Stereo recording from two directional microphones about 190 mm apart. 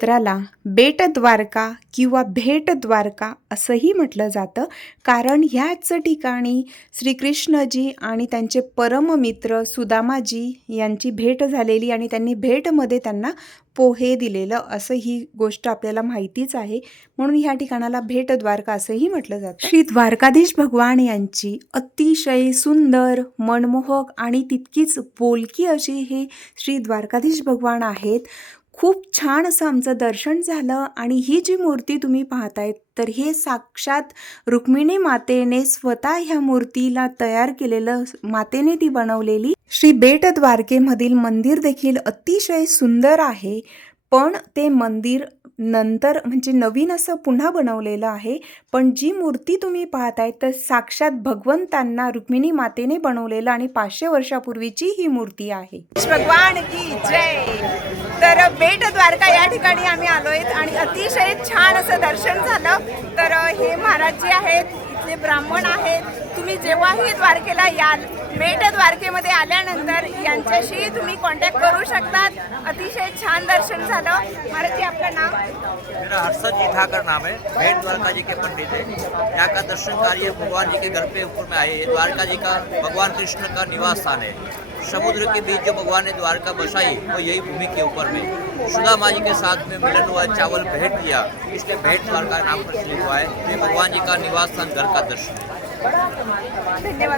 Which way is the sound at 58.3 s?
Centre (ahead or behind).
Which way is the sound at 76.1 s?
20° left (ahead or behind).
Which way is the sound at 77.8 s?
15° left (ahead or behind).